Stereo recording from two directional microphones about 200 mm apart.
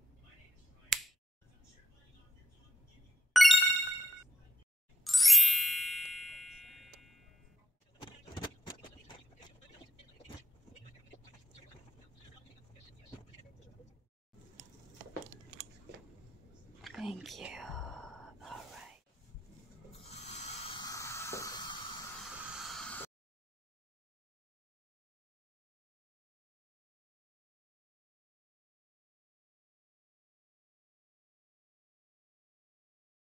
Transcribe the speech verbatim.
Thank you. All right.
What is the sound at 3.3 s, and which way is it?
Music, centre (ahead or behind).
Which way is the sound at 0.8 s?
Centre (ahead or behind).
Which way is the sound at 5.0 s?
Centre (ahead or behind).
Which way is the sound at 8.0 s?
25° left (ahead or behind).